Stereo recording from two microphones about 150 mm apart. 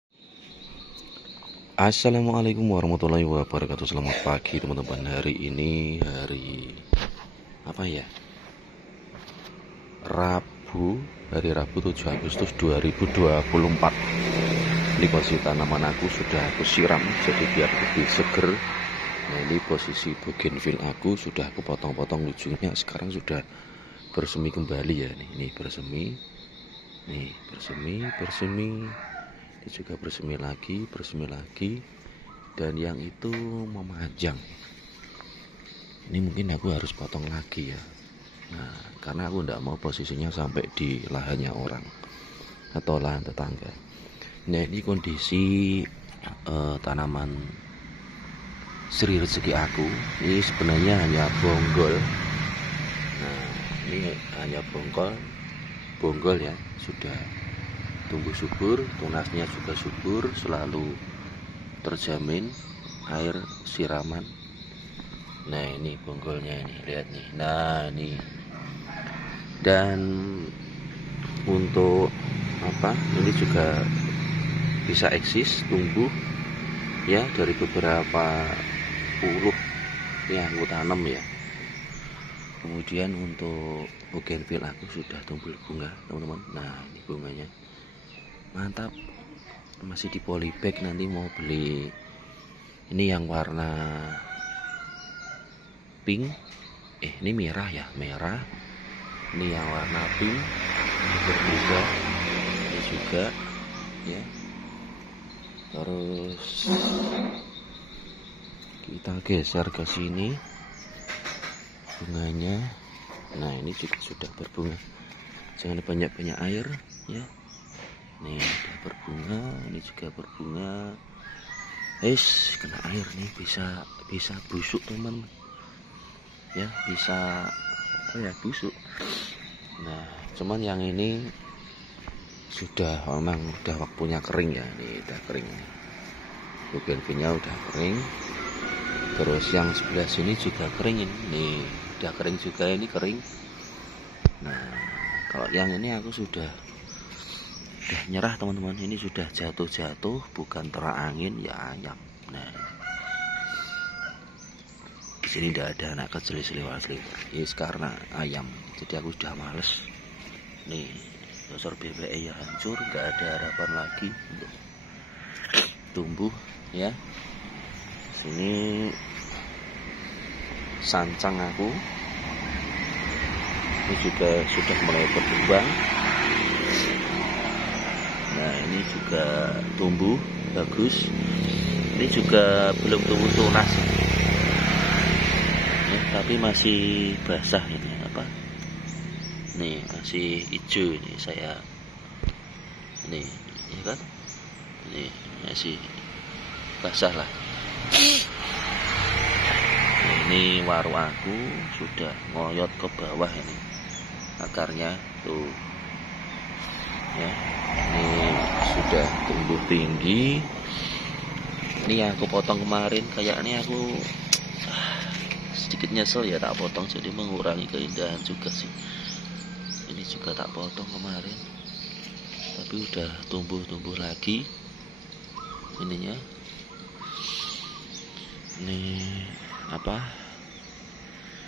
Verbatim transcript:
Assalamualaikum warahmatullahi wabarakatuh. Selamat pagi teman-teman. Hari ini hari apa ya? Rabu, hari Rabu tujuh Agustus dua ribu dua puluh empat. Ini posisi tanaman aku sudah aku siram, jadi biar lebih seger. Nah, ini posisi bougainville aku sudah aku potong-potong ujungnya. Sekarang sudah bersemi kembali ya. Nih, ini bersemi. Nih, bersemi, bersemi. Ini juga bersemi lagi, bersemi lagi. Dan yang itu memanjang. Ini mungkin aku harus potong lagi ya. Nah, karena aku tidak mau posisinya sampai di lahannya orang atau lahan tetangga. Nah, ini kondisi uh, tanaman Sri Rezeki aku. Ini sebenarnya hanya bonggol. Nah, ini hanya bonggol, bonggol ya, sudah tumbuh subur, tunasnya juga subur, selalu terjamin air siraman. Nah, ini bonggolnya ini, lihat nih. Nah, ini. Dan untuk apa? Ini juga bisa eksis, tumbuh ya dari beberapa puluh yang aku tanam ya. Kemudian untuk bougainville aku sudah tumbuh bunga, teman-teman. Nah, ini bunganya. Mantap, masih di polybag. Nanti mau beli ini yang warna pink, eh ini merah ya, merah. Ini yang warna pink, ini berbeda, ini juga ya. Terus kita geser ke sini bunganya. Nah, ini juga sudah berbunga. Jangan banyak-banyak air ya. Nih udah berbunga, ini juga berbunga. Es kena air nih bisa bisa busuk teman, ya bisa apa ya busuk. Nah, cuman yang ini sudah memang udah waktunya kering ya. Nih udah kering, bougainville-nya udah kering. Terus yang sebelah sini juga kering ini. Nih udah kering juga, ini kering. Nah, kalau yang ini aku sudah Udah nyerah teman-teman, ini sudah jatuh-jatuh, bukan terang angin ya anyam. Nah, di sini tidak ada anak kecil seliwasli, ini karena ayam, jadi aku sudah males. Nih, dasar B B E ya hancur, nggak ada harapan lagi untuk tumbuh ya. Sini sancang aku, ini juga sudah mulai berkembang. Nah, ini juga tumbuh bagus. Ini juga belum tumbuh tunas ya, tapi masih basah ini apa? Nih masih hijau ini saya. Nih, ya kan? Ini masih basah lah. Ini waru aku sudah ngoyot ke bawah ini akarnya tuh. Ya, ini sudah tumbuh tinggi. Ini aku potong kemarin, kayaknya aku ah, sedikit nyesel ya tak potong, jadi mengurangi keindahan juga sih. Ini juga tak potong kemarin, tapi udah tumbuh-tumbuh lagi ininya. Ini apa?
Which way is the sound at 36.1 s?
55° left (ahead or behind).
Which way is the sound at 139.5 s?
25° left (ahead or behind).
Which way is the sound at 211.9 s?
15° left (ahead or behind).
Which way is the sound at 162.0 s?
15° left (ahead or behind).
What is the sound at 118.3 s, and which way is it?
Speech, 25° left (ahead or behind).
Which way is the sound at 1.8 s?
30° left (ahead or behind).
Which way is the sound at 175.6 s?
40° left (ahead or behind).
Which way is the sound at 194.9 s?
Centre (ahead or behind).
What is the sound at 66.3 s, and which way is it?
Speech, 5° left (ahead or behind).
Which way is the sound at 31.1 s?
35° left (ahead or behind).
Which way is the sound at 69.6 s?
15° left (ahead or behind).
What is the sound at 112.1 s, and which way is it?
Speech, 25° left (ahead or behind).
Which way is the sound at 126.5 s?
15° left (ahead or behind).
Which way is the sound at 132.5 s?
35° left (ahead or behind).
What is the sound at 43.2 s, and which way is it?
Speech, 15° left (ahead or behind).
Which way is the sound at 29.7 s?
20° left (ahead or behind).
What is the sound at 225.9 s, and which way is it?
Speech, 5° left (ahead or behind).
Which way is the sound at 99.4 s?
25° left (ahead or behind).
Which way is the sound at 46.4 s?
30° left (ahead or behind).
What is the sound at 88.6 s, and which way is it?
Speech, 15° left (ahead or behind).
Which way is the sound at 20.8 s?
45° left (ahead or behind).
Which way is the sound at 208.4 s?
35° left (ahead or behind).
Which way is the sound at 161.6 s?
10° left (ahead or behind).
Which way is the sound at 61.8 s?
15° left (ahead or behind).